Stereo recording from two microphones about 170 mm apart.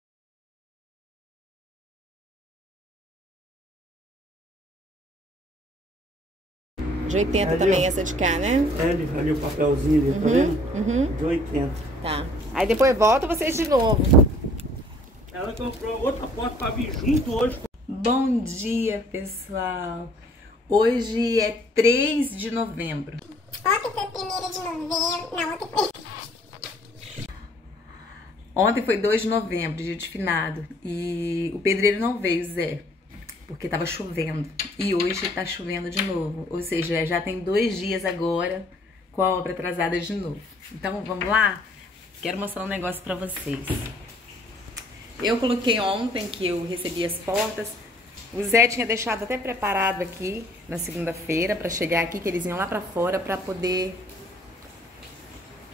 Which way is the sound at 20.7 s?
25° right (ahead or behind).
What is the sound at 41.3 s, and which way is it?
A woman's voice, 5° right (ahead or behind).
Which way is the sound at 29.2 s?
15° right (ahead or behind).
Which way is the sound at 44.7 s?
25° right (ahead or behind).